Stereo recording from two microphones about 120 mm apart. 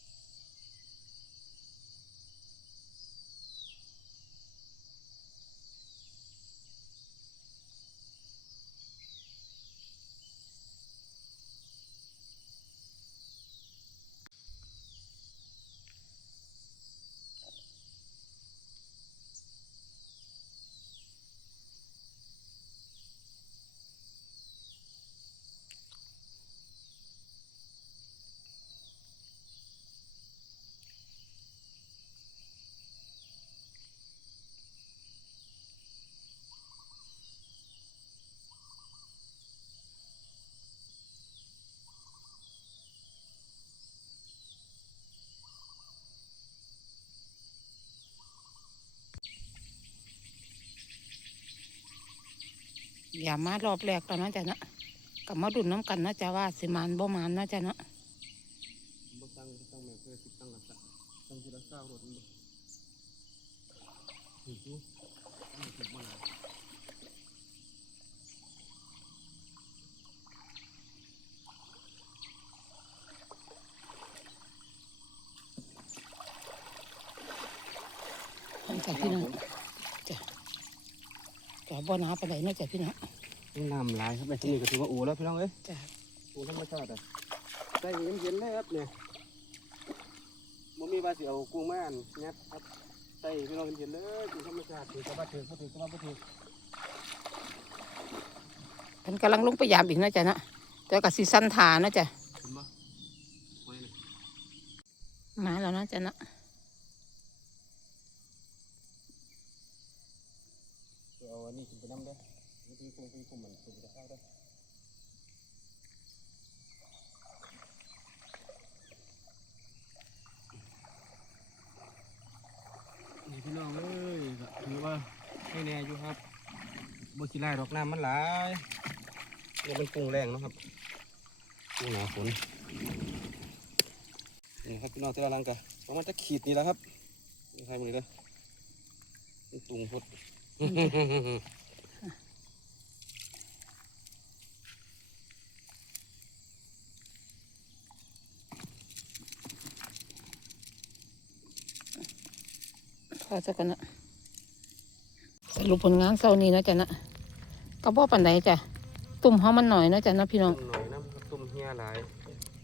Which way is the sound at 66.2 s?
20° right (ahead or behind).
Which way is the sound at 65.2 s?
15° right (ahead or behind).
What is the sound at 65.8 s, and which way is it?
Wild animals, 25° right (ahead or behind).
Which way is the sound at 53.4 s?
10° right (ahead or behind).